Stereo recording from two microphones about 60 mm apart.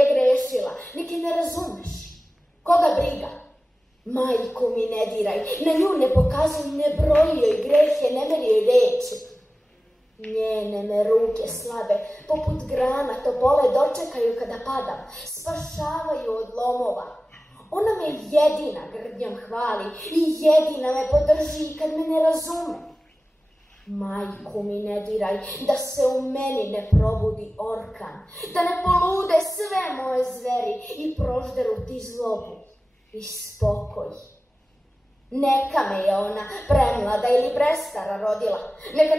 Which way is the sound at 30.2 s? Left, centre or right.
Centre.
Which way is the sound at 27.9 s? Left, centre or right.
Centre.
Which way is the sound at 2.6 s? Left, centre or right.
Centre.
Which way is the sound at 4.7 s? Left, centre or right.
Left.